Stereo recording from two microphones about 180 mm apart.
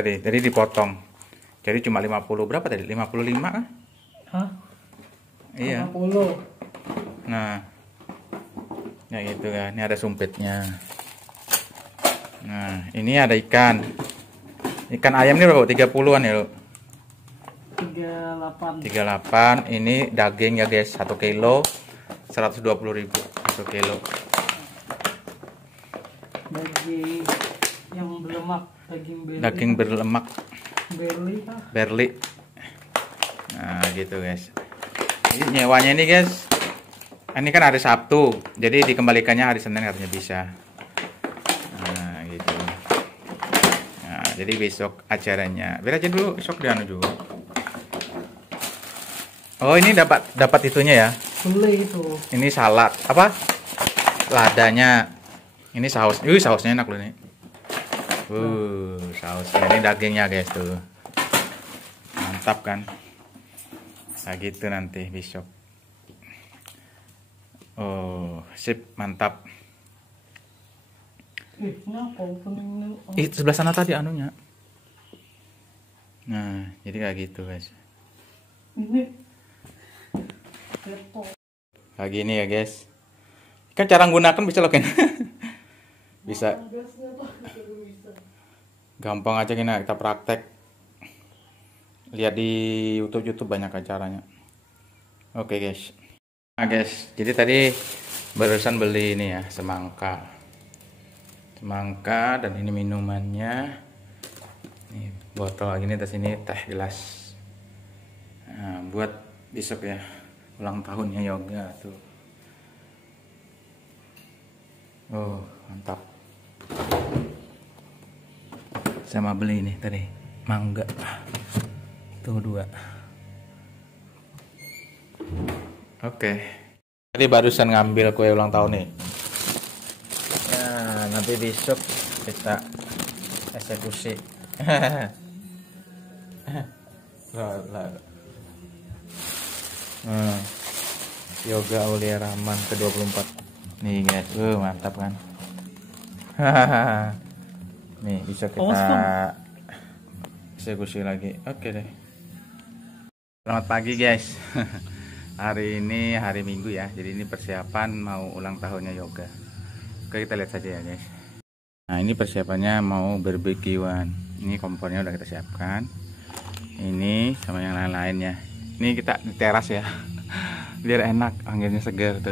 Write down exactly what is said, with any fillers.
Jadi, jadi dipotong. Jadi cuma lima puluh berapa tadi? lima puluh lima kan? Hah? Iya. lima puluh. Nah. Ya gitu kan. Ini ada sumpitnya. Nah, ini ada ikan. Ikan ayam ini berapa? tiga puluhan ya, Lu? tiga puluh delapan. tiga puluh delapan. Ini daging ya, guys. satu kilo seratus dua puluh ribu satu kilo. Daging yang berlemak, daging berli. Daging berlemak. Berli, berli. Nah, gitu, guys. Jadi nyewanya ini, guys. Ini kan hari Sabtu, jadi dikembalikannya hari Senin katanya bisa. Nah, gitu. Nah, jadi besok acaranya. Biar aja dulu, besok dia anu juga. Oh, ini dapat dapat itunya ya? Beli itu. Ini salad apa? Ladanya. Ini saus. Wih, sausnya enak loh ini. Uh, sausnya ini dagingnya, guys, tuh. Mantap kan? Nah, gitu nanti besok. Oh, sip, mantap. Ih, sebelah sana tadi anunya. Nah, jadi kayak gitu, guys. Kayak gini ya, guys. Kan cara menggunakan bisa loh kan. Bisa. Gampang aja gini, kita praktek. Lihat di YouTube YouTube banyak acaranya. Oke, guys. Nah, guys, jadi tadi barusan beli ini ya, semangka. Semangka dan ini minumannya. Nih, botol gini atas ini teh gelas. Nah, buat besok ya, ulang tahunnya Yoga tuh. Oh, mantap. Sama beli ini tadi, mangga. Tuh dua. Oke. Tadi barusan ngambil kue ulang tahun nih. Ya, nanti besok kita eksekusi. hmm. Yoga Aulia Rahman ke dua puluh empat. Nih, guys. Uh, mantap kan? Nih, bisa kita eksekusi lagi. Oke deh. Selamat pagi, guys. Hari ini hari Minggu ya, jadi ini persiapan mau ulang tahunnya Yoga. Oke, kita lihat saja ya, guys. Nah, ini persiapannya mau barbekyuan. Ini kompornya udah kita siapkan. Ini sama yang lain-lainnya. Ini kita di teras ya, biar enak, anginnya segar tuh.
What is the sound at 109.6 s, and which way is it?
A man's voice, 5° right (ahead or behind).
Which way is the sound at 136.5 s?
5° right (ahead or behind).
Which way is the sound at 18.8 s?
5° right (ahead or behind).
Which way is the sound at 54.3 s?
Centre (ahead or behind).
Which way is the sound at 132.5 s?
Centre (ahead or behind).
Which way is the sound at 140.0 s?
Centre (ahead or behind).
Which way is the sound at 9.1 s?
10° right (ahead or behind).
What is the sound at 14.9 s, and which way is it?
Speech, 10° right (ahead or behind).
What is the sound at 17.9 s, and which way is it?
Speech, 15° left (ahead or behind).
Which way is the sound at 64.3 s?
10° right (ahead or behind).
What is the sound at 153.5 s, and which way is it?
Speech, centre (ahead or behind).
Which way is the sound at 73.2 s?
10° right (ahead or behind).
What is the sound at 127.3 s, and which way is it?
Speech, 35° left (ahead or behind).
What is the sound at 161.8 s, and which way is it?
Speech, 35° right (ahead or behind).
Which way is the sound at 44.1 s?
5° right (ahead or behind).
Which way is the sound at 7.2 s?
5° right (ahead or behind).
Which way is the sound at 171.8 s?
10° left (ahead or behind).